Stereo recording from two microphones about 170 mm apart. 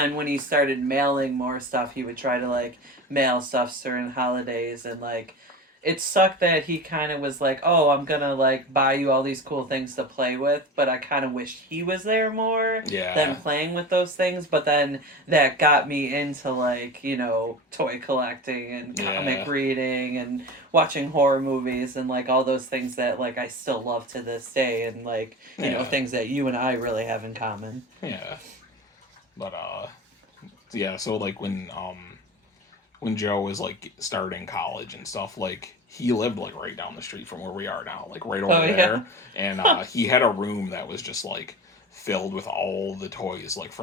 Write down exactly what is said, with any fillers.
And when he started mailing more stuff, he would try to, like, mail stuff during holidays. And, like, it sucked that he kind of was like, oh, I'm going to, like, buy you all these cool things to play with. But I kind of wish he was there more yeah. than playing with those things. But then that got me into, like, you know, toy collecting and comic yeah. reading and watching horror movies and, like, all those things that, like, I still love to this day. And, like, you yeah. know, things that you and I really have in common. Yeah. But, uh, yeah, so, like, when, um, when Joe was, like, starting college and stuff, like, he lived, like, right down the street from where we are now, like, right over oh, there. Yeah. And, uh, he had a room that was just, like, filled with all the toys, like, from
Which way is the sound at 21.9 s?
60° right (ahead or behind).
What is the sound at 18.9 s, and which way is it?
Speech, 15° left (ahead or behind).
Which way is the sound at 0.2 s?
60° right (ahead or behind).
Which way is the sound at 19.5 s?
60° right (ahead or behind).